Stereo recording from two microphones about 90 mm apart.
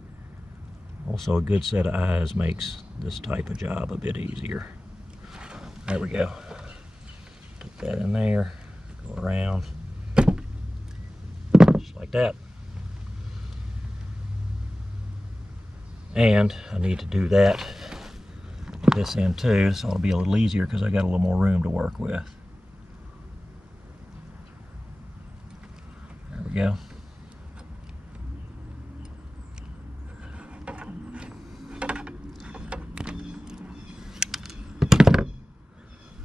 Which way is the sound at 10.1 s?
10° right (ahead or behind).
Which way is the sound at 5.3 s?
10° right (ahead or behind).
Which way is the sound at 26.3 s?
10° right (ahead or behind).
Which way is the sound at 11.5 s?
10° right (ahead or behind).